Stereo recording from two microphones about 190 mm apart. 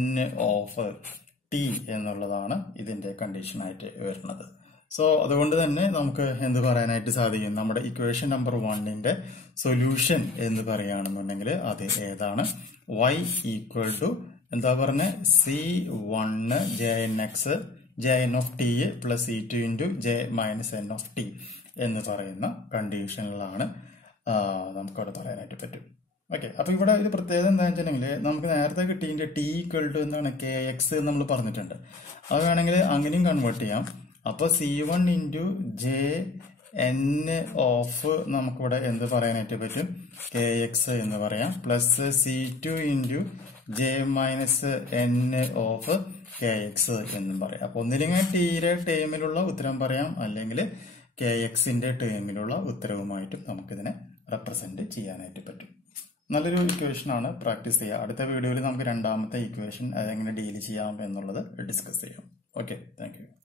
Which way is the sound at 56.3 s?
45° left (ahead or behind).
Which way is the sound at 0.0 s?
40° left (ahead or behind).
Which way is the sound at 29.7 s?
45° left (ahead or behind).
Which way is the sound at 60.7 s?
50° left (ahead or behind).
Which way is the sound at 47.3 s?
40° left (ahead or behind).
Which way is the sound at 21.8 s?
40° left (ahead or behind).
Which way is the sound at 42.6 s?
35° left (ahead or behind).